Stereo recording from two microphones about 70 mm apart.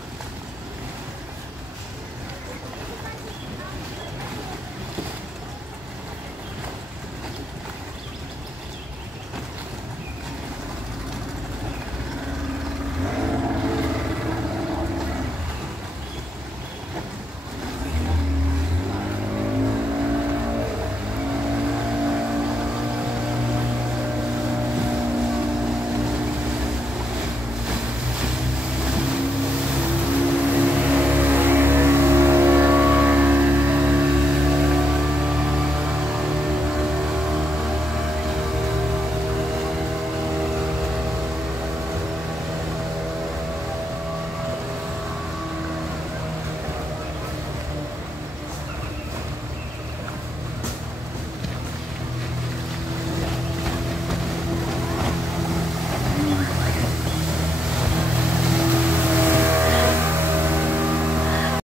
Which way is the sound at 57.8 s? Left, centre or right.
Centre.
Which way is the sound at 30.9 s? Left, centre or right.
Right.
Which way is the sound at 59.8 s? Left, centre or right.
Right.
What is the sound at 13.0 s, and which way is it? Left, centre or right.
Vehicle, centre.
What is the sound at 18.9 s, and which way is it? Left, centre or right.
Vehicle, right.